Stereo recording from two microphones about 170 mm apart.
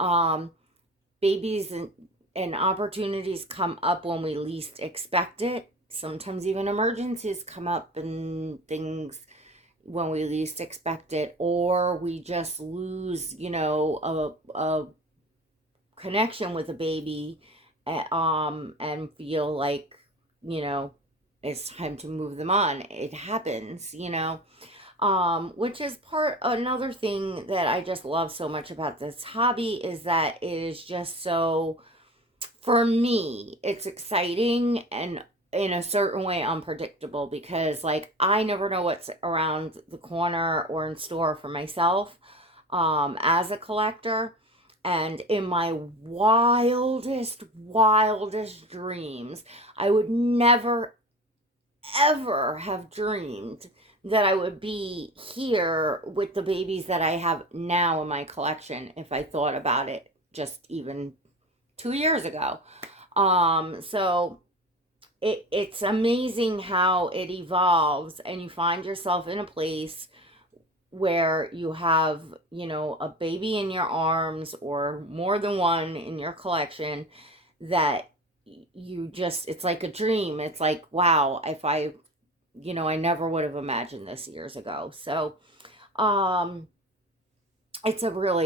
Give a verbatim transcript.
Um, babies and, and opportunities come up when we least expect it. Sometimes even emergencies come up and things when we least expect it, or we just lose, you know, a, a connection with a baby, um, and feel like, you know, it's time to move them on. It happens, you know, um, which is part, another thing that I just love so much about this hobby is that it is just so, for me, it's exciting and in a certain way unpredictable, because like I never know what's around the corner or in store for myself, um, as a collector. And in my wildest, wildest dreams, I would never, ever have dreamed that I would be here with the babies that I have now in my collection if I thought about it just even two years ago. Um, so it, it's amazing how it evolves, and you find yourself in a place where you have, you know, a baby in your arms or more than one in your collection that you just, it's like a dream. It's like, wow, if I, you know, I never would have imagined this years ago. So, um, it's a really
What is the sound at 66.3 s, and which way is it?
Speech, 30° right (ahead or behind).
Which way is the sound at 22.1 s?
40° right (ahead or behind).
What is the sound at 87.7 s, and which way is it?
A woman's voice, 35° right (ahead or behind).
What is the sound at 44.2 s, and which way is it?
A woman's voice, 35° right (ahead or behind).